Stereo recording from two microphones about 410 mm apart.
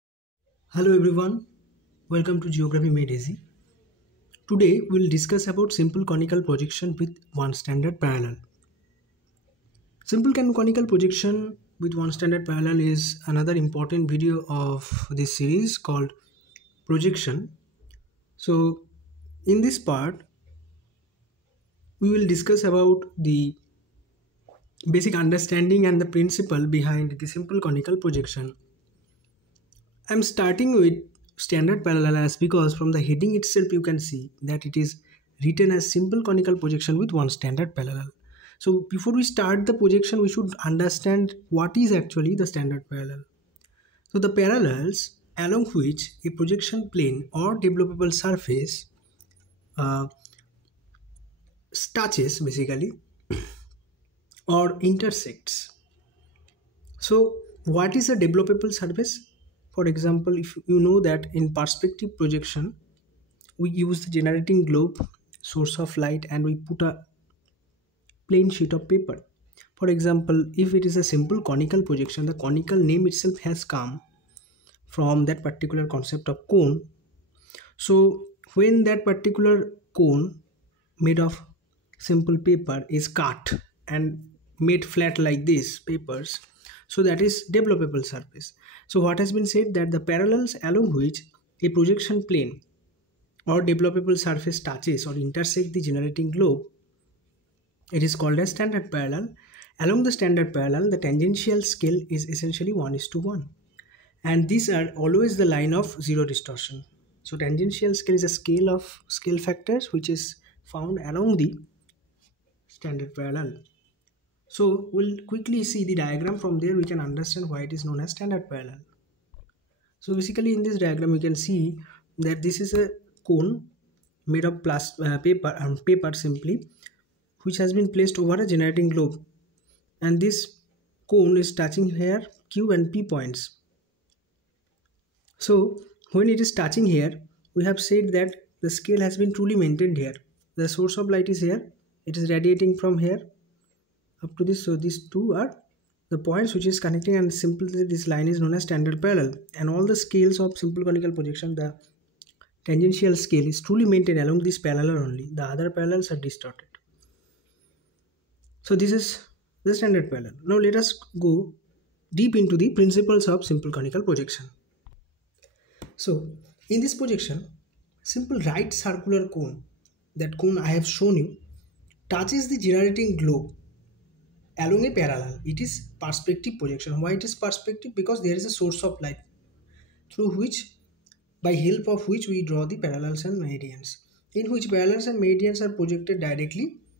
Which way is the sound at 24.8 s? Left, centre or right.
Left.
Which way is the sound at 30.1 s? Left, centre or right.
Left.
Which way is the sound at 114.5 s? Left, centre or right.
Left.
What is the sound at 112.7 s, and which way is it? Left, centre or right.
Speech, left.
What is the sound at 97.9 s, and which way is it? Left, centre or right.
Speech, left.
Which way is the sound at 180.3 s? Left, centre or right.
Left.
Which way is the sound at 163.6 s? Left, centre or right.
Left.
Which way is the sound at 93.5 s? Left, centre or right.
Left.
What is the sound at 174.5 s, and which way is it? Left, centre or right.
Speech, left.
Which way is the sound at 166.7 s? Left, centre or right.
Left.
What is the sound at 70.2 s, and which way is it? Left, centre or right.
Speech, left.